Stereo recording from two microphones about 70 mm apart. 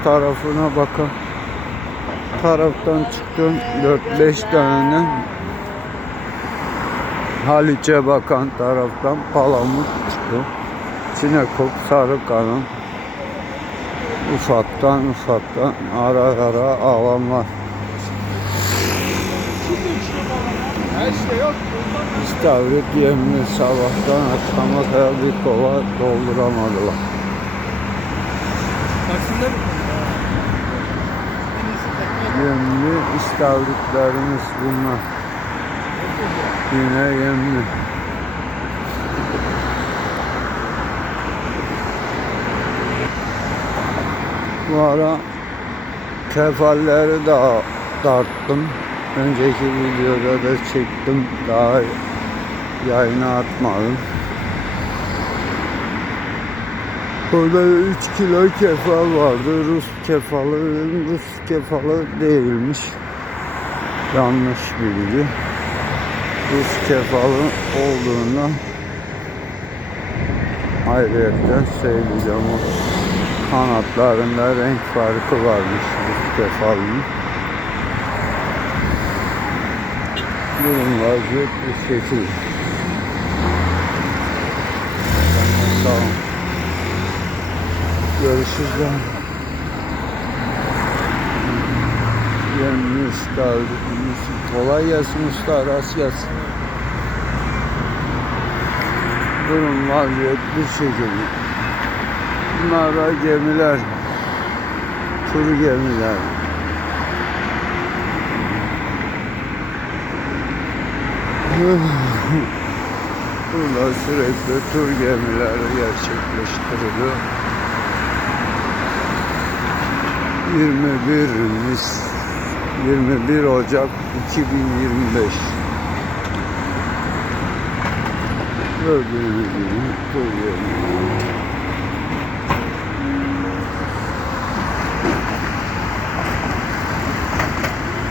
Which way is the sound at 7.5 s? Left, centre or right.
Centre.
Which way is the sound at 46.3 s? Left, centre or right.
Right.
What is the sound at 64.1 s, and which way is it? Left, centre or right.
Speech, centre.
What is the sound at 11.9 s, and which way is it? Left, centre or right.
Speech, right.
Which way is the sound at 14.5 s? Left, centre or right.
Right.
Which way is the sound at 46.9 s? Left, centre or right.
Right.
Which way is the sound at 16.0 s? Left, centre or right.
Right.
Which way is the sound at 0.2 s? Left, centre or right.
Right.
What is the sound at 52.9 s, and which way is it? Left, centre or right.
Speech, right.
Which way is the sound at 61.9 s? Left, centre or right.
Right.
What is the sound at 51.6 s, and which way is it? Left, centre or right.
Speech, right.